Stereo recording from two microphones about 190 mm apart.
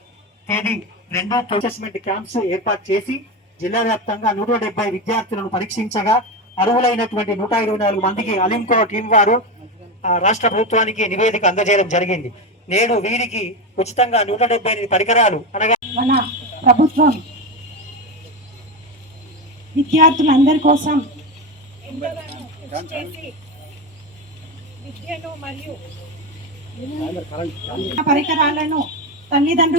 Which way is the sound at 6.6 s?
30° left (ahead or behind).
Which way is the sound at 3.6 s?
40° left (ahead or behind).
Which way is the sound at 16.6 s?
45° right (ahead or behind).